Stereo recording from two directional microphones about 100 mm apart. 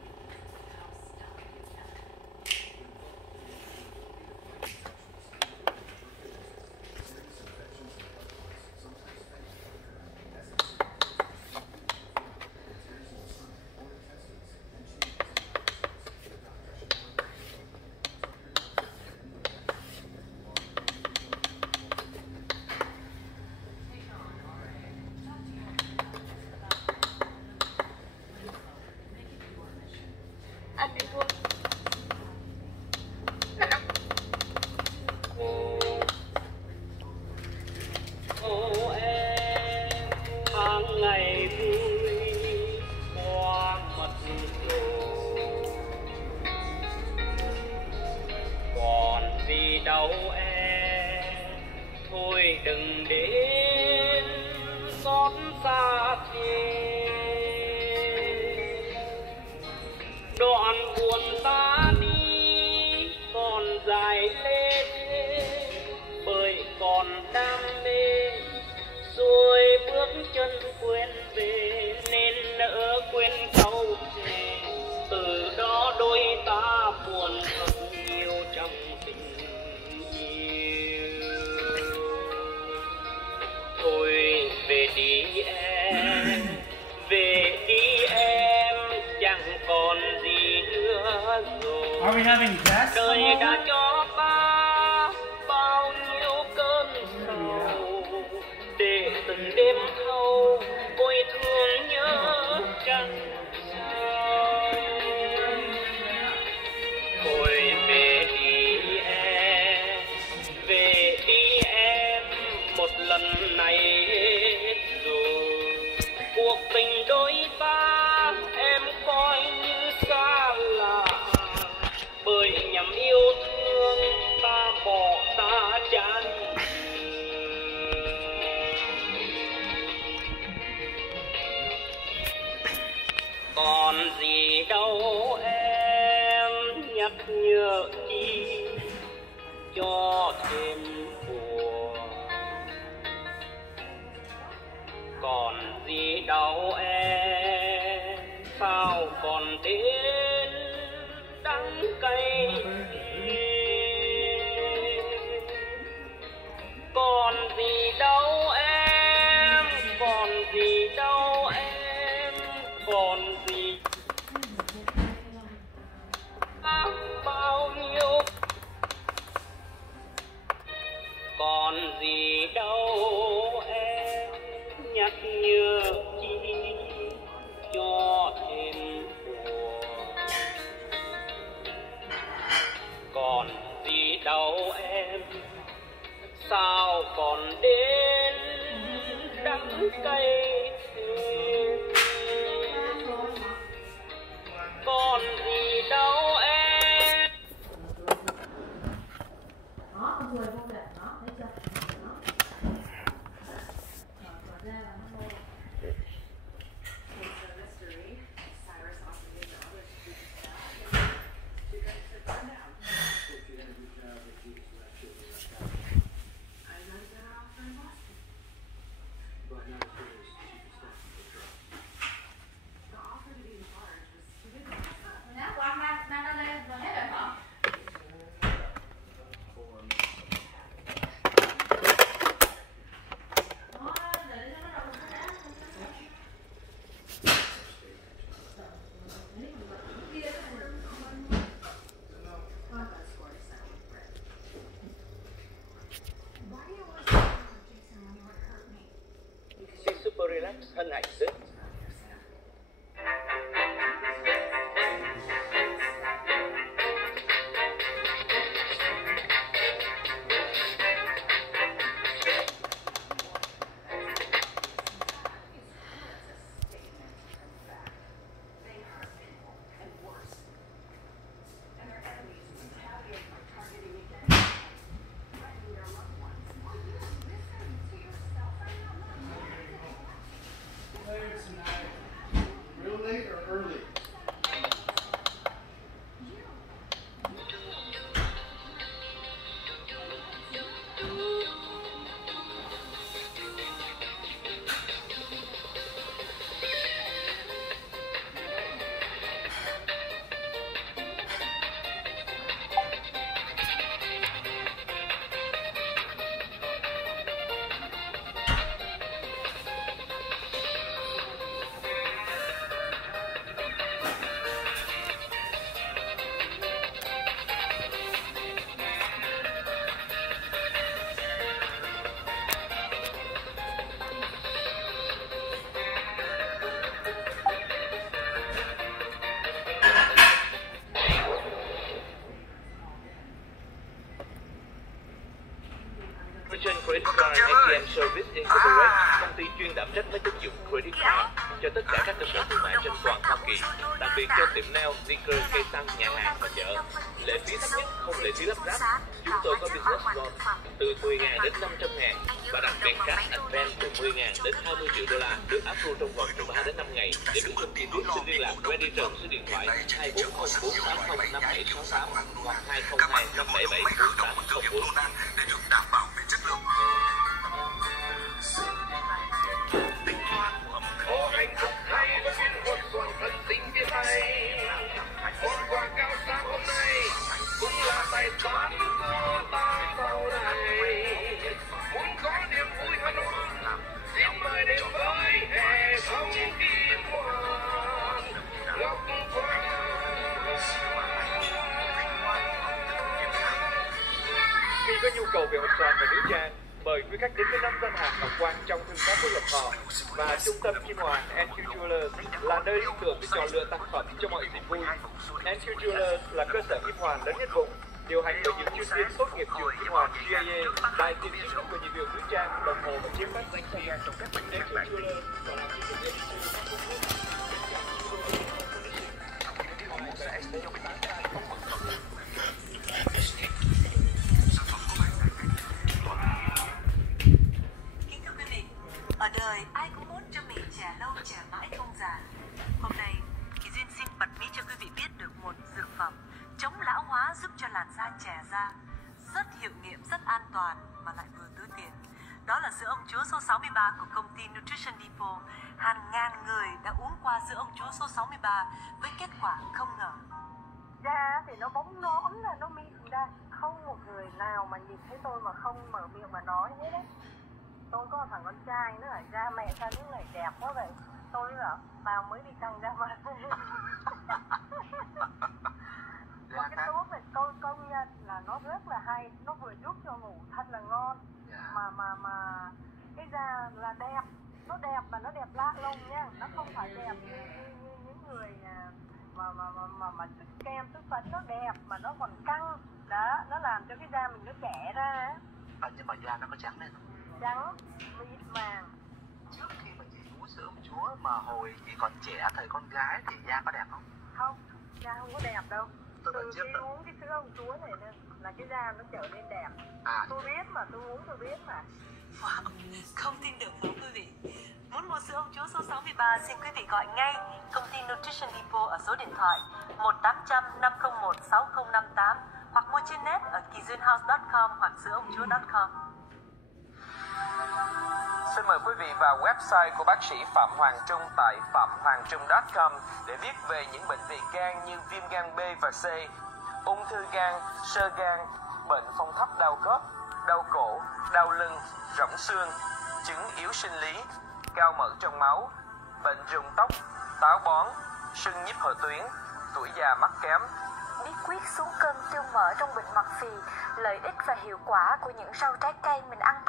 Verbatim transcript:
Đừng đến xót xa thêm đoạn buồn ta đi còn dài lê thế bởi còn đam mê rồi bước chân quên về nên nỡ quên câu thề từ đó đôi ta buồn thật nhiều trong tình. Thôi về đi em, về đi em, chẳng còn gì nữa rồi. Đời đã cho ta bao nhiêu cơn sầu, để từng đêm thâu ôi thương nhớ chẳng sao. Thôi về đi em, về đi em, một lần này hết rồi. Cuộc tình đôi ta em coi như xa lạ, bởi nhầm yêu thương ta bỏ ta chán. Còn gì đâu em nhắc nhở chi cho thêm buồn. Còn gì đâu em sao còn đến đắng cay. Còn gì đâu em, còn gì đâu em, còn gì à, bao nhiêu. Còn gì đâu em nhắc nhở chi cho thêm buồn. Còn gì đâu em sao còn đến đắng cay thêm. Còn gì đâu em. Đó, con người không đẹp nó, thấy chưa? Đó. Rồi, còn ra là nó hô. Relax thân hạnh sức. Real late or early? Trên Credit Card a tê em Service Incorporated, công ty chuyên đảm trách với tín dụng Credit Card cho tất cả các cơ sở thương mại trên toàn Hoa Kỳ, đặc biệt cho tiệm nail, sneaker, cây xăng, nhà hàng và chợ. Lệ phí thấp nhất, không lệ phí lắp ráp. Chúng tôi có business loan từ mười nghìn đến năm trăm nghìn và đặc biệt cash advance từ mười nghìn đến hai mươi triệu đô la được áp dụng trong vòng từ ba đến năm ngày. Để biết thông tin chi tiết xin liên lạc Ready Trần số điện thoại hai bốn không bốn tám không năm bảy sáu tám hoặc hai không hai năm bảy bảy bốn tám không bốn. Để được đảm bảo về chất lượng. Tinh hoa của ẩm thực có hạnh phúc hay với viên hột xoàn thân tính việt Tây. Món quà cao sang hôm nay cũng là tài toán của ta sau này. Muốn có niềm vui hơn hoan, xin mời đến với hệ thống Kim Hoàn Ngọc Khoa. Khi có nhu cầu về hột xoàn và nữ trang, mời quý khách đến với năm gian hàng Ngọc Quang trong thương pháp với Lộc Thọ và trung tâm Kim Hoàn and Q Jewelers là nơi lý tưởng để chọn lựa sản phẩm cho mọi dịp vui. and Q Jewelers là cơ sở Kim Hoàn lớn nhất vùng, điều hành bởi những chuyên viên tốt nghiệp trường Kim Hoàn G A A, đại diện chính thức của nhiều hiệu nữ trang, đồng hồ và chiếm phát danh sang ngang trong các bánh and Q Jewelers và làm dịch vụ edition các công thức. Ở đời ai cũng muốn cho mình trẻ lâu trẻ mãi không già. Hôm nay Kỳ Duyên xin bật mí cho quý vị biết được một dược phẩm chống lão hóa giúp cho làn da trẻ da, rất hiệu nghiệm, rất an toàn mà lại vừa túi tiền. Đó là sữa ông chúa số sáu mươi ba của công ty Nutrition Depot. Hàng ngàn người đã uống qua sữa ông chúa số sáu mươi ba với kết quả không ngờ. Da thì nó bóng nõn là nó mịn ra, không một người nào mà nhìn thấy tôi mà không mở miệng mà nói hết đấy. Tôi có thằng con trai nữa là da mẹ sao những người đẹp quá vậy. Tôi bảo tao mới đi căng da mặt. Còn cái tốt này tôi công nhận là nó rất là hay, nó vừa giúp cho ngủ thật là ngon, mà mà mà cái da là đẹp, nó đẹp và nó đẹp lạ lùng nha, nó không phải đẹp như, như, như những người mà mà mà mà, mà sức kem sức phấn, nó đẹp mà nó còn căng đó, nó làm cho cái da mình nó trẻ ra. À, nhưng mà da nó có trắng lên không? Trắng, mịn màng. Trước khi mà chị uống sữa ông chúa mà hồi chị còn trẻ thời con gái thì da có đẹp không? Không, da không có đẹp đâu. Tôi từ khi đó. Uống cái sữa ông chúa này nên là cái da nó trở nên đẹp. À, tôi biết mà, tôi uống tôi biết mà. Wow, không tin được phải không quý vị? Muốn mua sữa ông chúa số sáu mươi ba xin quý vị gọi ngay công ty Nutrition Depot ở số điện thoại một tám trăm năm không một sáu không năm tám hoặc mua trên net ở kizunhouse chấm com hoặc sữa ông chúa chấm com. Xin mời quý vị vào website của bác sĩ Phạm Hoàng Trung tại phạm hoàng trung chấm com để biết về những bệnh về gan như viêm gan B và C, ung thư gan, xơ gan, bệnh phong thấp đau khớp, đau cổ, đau lưng, rỗng xương, chứng yếu sinh lý, cao mỡ trong máu, bệnh rụng tóc, táo bón, sưng nhíp hở tuyến, tuổi già mắt kém. Bí quyết xuống cân tiêu mỡ trong bệnh mặt phì, lợi ích và hiệu quả của những rau trái cây mình ăn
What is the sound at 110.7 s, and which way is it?
Music, 30° right (ahead or behind).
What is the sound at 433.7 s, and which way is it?
Music, 5° right (ahead or behind).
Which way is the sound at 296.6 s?
5° right (ahead or behind).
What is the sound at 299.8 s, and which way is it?
Music, 10° right (ahead or behind).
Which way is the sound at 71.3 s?
35° right (ahead or behind).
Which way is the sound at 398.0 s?
30° right (ahead or behind).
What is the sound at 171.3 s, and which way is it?
Music, 5° left (ahead or behind).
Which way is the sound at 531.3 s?
5° left (ahead or behind).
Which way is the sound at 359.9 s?
25° right (ahead or behind).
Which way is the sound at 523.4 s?
5° left (ahead or behind).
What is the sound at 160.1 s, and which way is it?
Music, 35° right (ahead or behind).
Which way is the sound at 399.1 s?
40° right (ahead or behind).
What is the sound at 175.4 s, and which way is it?
Music, 15° left (ahead or behind).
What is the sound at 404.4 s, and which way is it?
Vehicle, 10° right (ahead or behind).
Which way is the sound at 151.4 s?
10° left (ahead or behind).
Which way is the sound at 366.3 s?
25° right (ahead or behind).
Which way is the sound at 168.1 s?
Centre (ahead or behind).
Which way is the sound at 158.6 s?
15° right (ahead or behind).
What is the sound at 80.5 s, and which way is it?
Music, 30° right (ahead or behind).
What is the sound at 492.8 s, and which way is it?
Speech, 15° left (ahead or behind).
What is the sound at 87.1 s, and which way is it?
Music, 10° right (ahead or behind).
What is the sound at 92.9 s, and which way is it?
Music, 10° right (ahead or behind).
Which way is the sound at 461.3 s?
10° left (ahead or behind).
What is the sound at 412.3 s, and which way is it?
A man's voice, 15° right (ahead or behind).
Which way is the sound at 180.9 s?
50° right (ahead or behind).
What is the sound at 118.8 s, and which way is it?
Music, 30° right (ahead or behind).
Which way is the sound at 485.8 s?
15° left (ahead or behind).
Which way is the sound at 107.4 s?
10° right (ahead or behind).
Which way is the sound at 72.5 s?
25° right (ahead or behind).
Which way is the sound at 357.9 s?
5° right (ahead or behind).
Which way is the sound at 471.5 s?
15° left (ahead or behind).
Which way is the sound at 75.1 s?
5° left (ahead or behind).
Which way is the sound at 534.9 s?
45° right (ahead or behind).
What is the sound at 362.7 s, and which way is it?
Speech, 10° right (ahead or behind).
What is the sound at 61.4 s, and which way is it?
Music, 35° right (ahead or behind).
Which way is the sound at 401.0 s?
25° right (ahead or behind).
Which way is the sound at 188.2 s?
10° left (ahead or behind).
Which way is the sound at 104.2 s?
Centre (ahead or behind).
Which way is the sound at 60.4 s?
20° right (ahead or behind).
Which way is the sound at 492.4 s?
30° left (ahead or behind).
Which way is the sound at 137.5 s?
5° left (ahead or behind).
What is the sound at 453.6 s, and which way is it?
Vehicle, 20° left (ahead or behind).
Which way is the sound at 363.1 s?
25° right (ahead or behind).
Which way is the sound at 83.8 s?
25° right (ahead or behind).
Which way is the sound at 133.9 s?
5° left (ahead or behind).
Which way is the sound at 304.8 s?
15° right (ahead or behind).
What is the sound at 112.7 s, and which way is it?
Music, 25° right (ahead or behind).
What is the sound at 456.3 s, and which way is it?
Vehicle, 10° right (ahead or behind).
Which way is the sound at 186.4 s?
Centre (ahead or behind).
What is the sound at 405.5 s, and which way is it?
A man's voice, 15° right (ahead or behind).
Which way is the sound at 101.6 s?
5° right (ahead or behind).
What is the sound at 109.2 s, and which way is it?
Synthetic singing, 10° right (ahead or behind).